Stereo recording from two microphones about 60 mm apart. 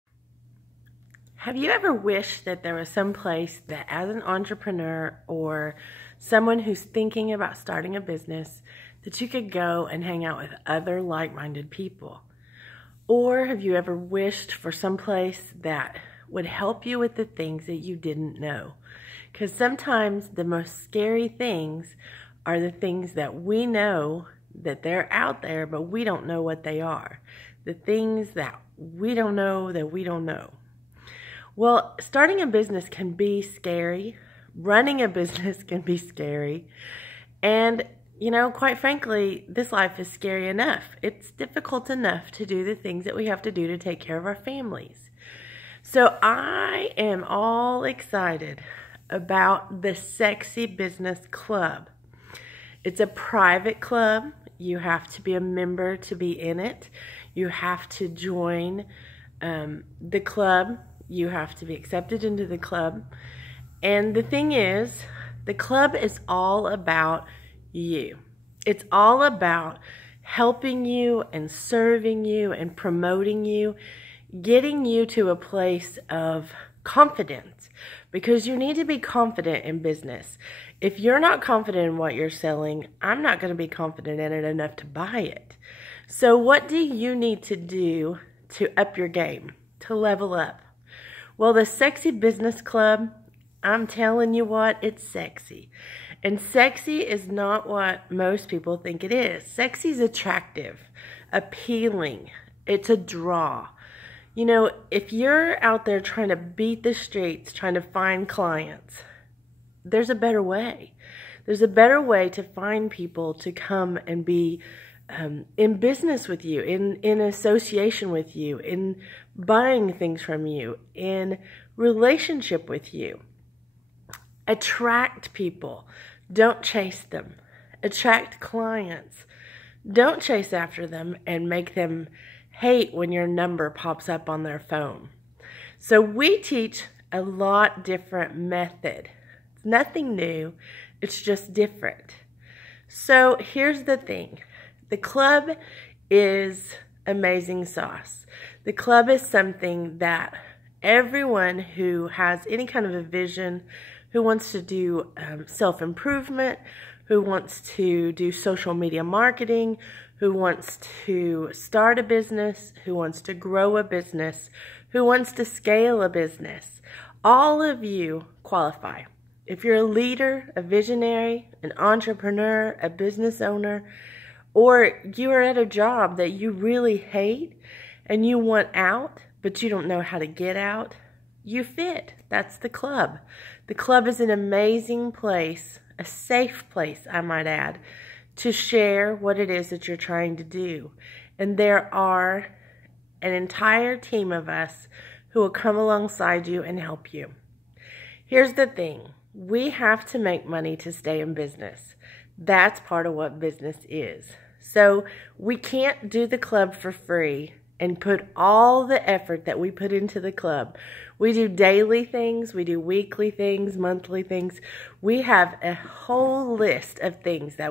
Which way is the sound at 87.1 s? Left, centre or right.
Right.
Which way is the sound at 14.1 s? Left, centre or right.
Right.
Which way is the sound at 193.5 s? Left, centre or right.
Right.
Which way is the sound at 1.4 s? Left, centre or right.
Right.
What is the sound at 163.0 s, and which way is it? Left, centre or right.
Speech, right.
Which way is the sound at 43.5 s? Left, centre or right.
Right.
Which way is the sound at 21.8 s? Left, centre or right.
Right.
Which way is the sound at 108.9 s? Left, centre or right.
Right.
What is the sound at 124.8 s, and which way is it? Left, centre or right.
Speech, right.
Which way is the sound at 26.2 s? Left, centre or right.
Centre.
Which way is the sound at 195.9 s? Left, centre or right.
Right.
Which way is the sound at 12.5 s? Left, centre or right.
Right.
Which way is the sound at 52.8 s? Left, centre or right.
Right.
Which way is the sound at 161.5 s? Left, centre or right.
Right.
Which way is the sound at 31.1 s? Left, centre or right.
Right.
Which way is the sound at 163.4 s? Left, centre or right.
Right.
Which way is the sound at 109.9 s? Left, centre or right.
Right.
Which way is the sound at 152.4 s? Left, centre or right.
Right.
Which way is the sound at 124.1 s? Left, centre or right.
Right.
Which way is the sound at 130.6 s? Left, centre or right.
Right.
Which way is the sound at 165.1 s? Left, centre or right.
Right.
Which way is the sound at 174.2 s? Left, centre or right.
Right.